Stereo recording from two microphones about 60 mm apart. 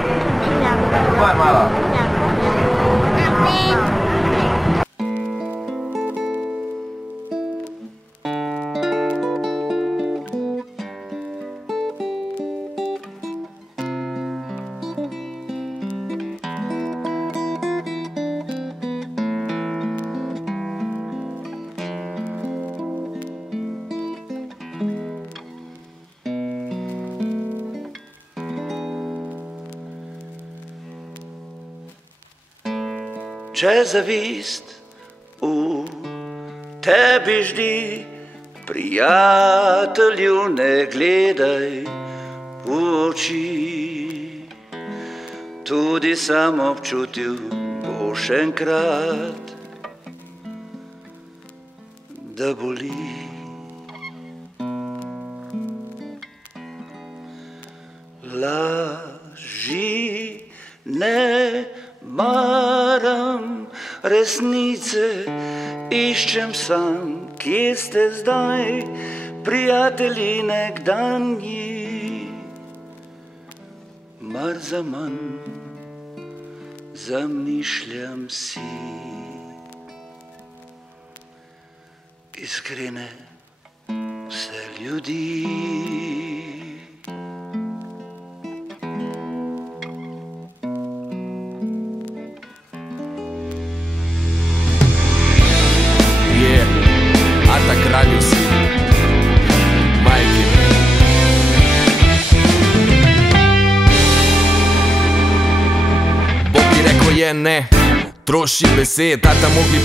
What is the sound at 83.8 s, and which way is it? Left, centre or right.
Music, centre.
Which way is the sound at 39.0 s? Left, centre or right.
Centre.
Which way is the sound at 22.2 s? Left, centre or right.
Centre.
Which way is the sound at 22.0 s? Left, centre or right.
Centre.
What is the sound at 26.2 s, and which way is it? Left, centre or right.
Music, centre.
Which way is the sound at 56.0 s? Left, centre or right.
Centre.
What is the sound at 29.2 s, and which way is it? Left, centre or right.
Music, right.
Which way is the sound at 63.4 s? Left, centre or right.
Right.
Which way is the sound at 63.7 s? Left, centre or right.
Centre.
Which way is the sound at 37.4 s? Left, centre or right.
Left.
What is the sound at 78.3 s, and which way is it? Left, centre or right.
Music, centre.